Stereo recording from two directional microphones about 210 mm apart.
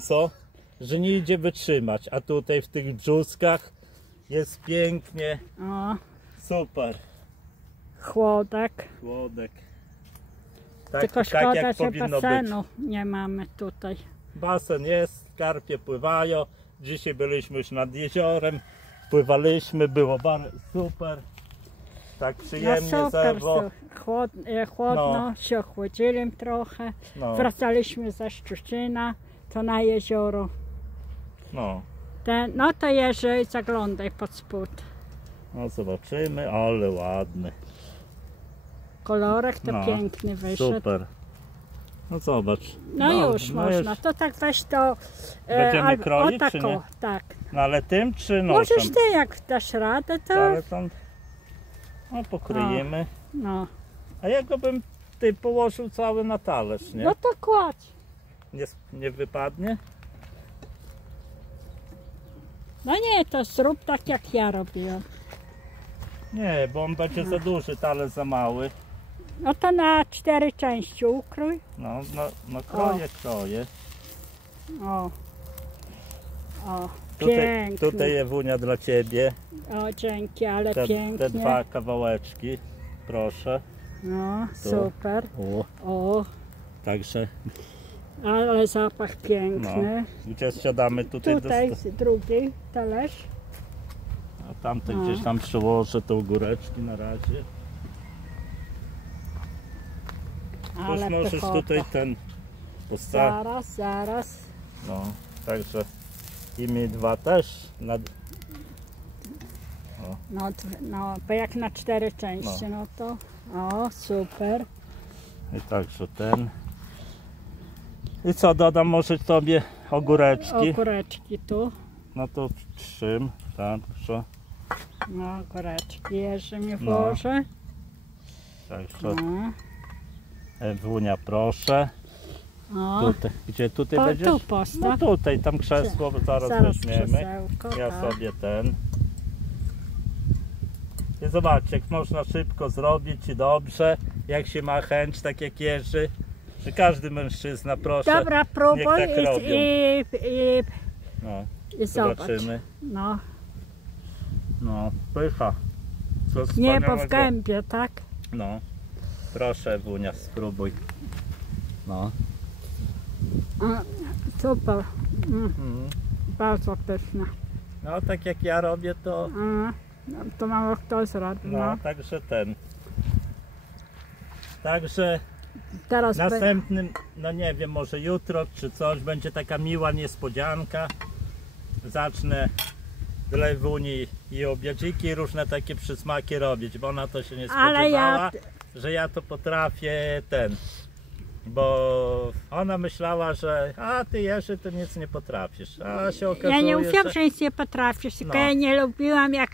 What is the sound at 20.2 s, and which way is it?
Speech, 30° left (ahead or behind).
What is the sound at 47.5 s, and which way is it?
Speech, centre (ahead or behind).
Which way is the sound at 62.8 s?
25° left (ahead or behind).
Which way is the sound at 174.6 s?
20° right (ahead or behind).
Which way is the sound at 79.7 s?
30° right (ahead or behind).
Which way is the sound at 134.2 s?
35° right (ahead or behind).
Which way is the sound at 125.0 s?
5° right (ahead or behind).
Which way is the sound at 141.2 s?
10° right (ahead or behind).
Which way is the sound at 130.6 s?
Centre (ahead or behind).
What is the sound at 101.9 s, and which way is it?
Speech, 50° right (ahead or behind).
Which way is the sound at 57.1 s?
20° right (ahead or behind).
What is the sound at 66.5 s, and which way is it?
Speech, 30° right (ahead or behind).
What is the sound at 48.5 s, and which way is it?
Speech, 15° right (ahead or behind).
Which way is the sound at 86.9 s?
45° right (ahead or behind).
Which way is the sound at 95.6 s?
15° right (ahead or behind).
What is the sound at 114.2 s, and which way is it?
Speech, 25° right (ahead or behind).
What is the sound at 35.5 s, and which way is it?
Speech, 10° right (ahead or behind).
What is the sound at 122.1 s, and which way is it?
Speech, 15° right (ahead or behind).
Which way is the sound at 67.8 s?
10° right (ahead or behind).